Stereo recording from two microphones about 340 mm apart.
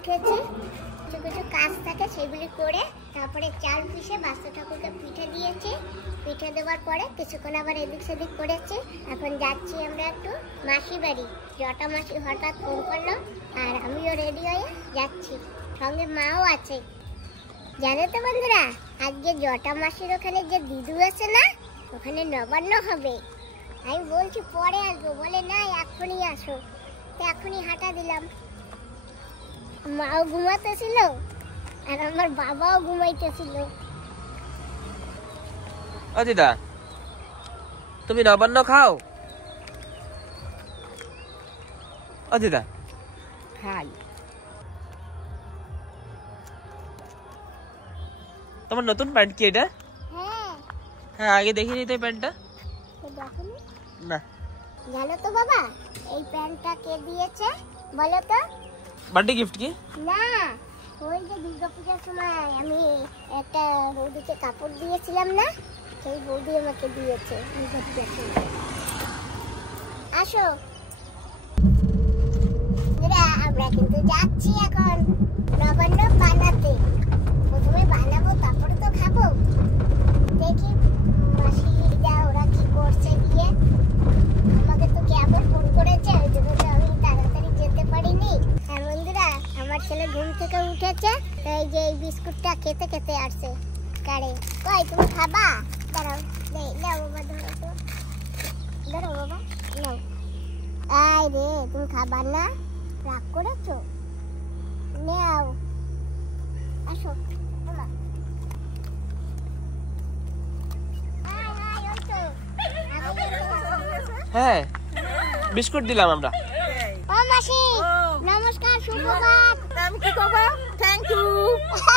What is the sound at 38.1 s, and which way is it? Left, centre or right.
Speech, centre.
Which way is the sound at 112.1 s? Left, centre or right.
Centre.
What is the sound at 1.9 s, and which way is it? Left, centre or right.
A child's voice, centre.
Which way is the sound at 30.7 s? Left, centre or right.
Centre.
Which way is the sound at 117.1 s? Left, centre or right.
Centre.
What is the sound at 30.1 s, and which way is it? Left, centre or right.
Speech, left.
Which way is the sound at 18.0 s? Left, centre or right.
Left.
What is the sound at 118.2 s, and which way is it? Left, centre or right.
A child's voice, centre.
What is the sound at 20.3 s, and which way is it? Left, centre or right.
A child's voice, centre.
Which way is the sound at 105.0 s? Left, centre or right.
Centre.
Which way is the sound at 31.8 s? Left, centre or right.
Left.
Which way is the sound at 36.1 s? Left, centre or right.
Centre.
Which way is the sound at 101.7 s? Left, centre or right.
Centre.